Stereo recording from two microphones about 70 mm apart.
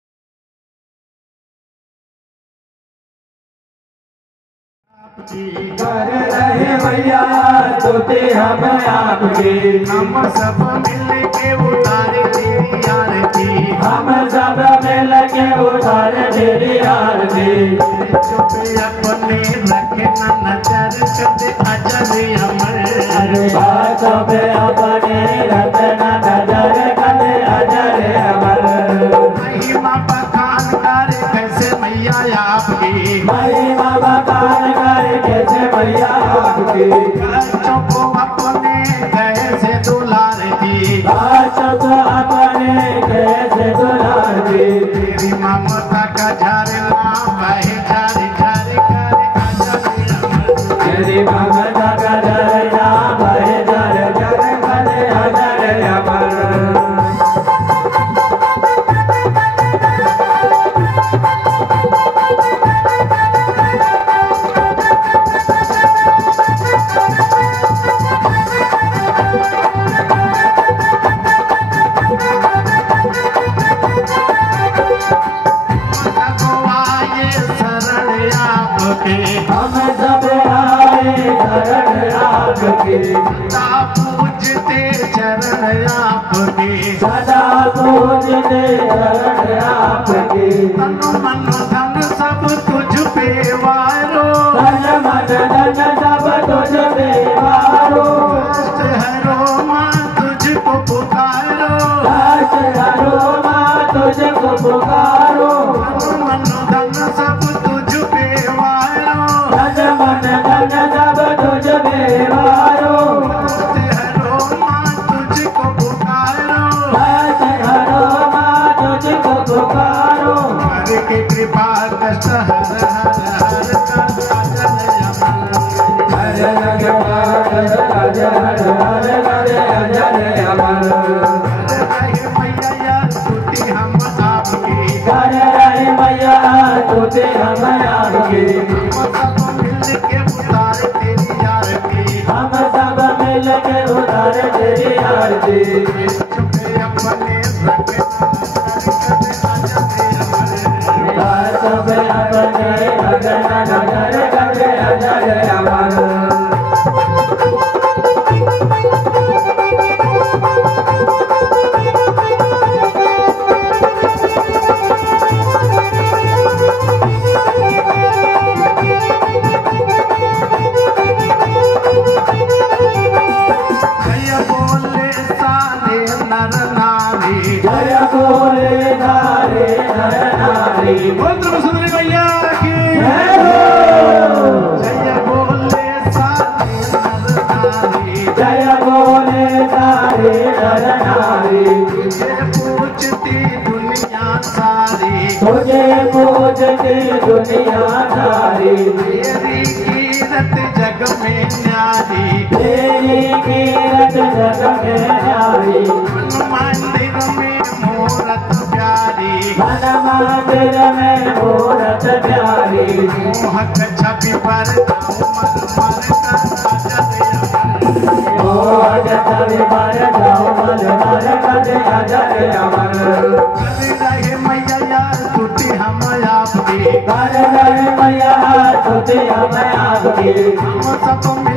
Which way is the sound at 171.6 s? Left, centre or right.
Right.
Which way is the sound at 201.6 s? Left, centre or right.
Right.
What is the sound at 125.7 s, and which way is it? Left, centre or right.
Music, right.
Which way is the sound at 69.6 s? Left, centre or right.
Right.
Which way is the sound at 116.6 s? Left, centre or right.
Right.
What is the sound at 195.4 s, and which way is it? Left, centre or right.
Music, right.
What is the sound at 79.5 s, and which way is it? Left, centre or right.
Music, right.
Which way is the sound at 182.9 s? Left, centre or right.
Right.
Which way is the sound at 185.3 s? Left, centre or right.
Right.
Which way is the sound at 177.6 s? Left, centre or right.
Right.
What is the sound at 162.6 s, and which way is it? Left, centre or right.
Music, right.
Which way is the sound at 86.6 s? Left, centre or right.
Right.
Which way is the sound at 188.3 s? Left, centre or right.
Right.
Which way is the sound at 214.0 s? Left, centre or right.
Right.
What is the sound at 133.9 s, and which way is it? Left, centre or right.
Music, right.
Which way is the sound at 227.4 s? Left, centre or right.
Right.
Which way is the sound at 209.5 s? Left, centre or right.
Right.